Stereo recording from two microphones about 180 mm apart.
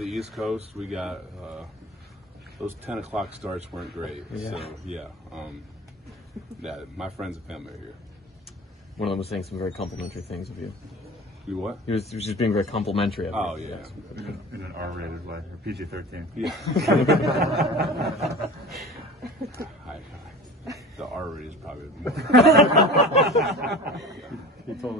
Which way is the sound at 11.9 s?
35° left (ahead or behind).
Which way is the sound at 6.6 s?
Centre (ahead or behind).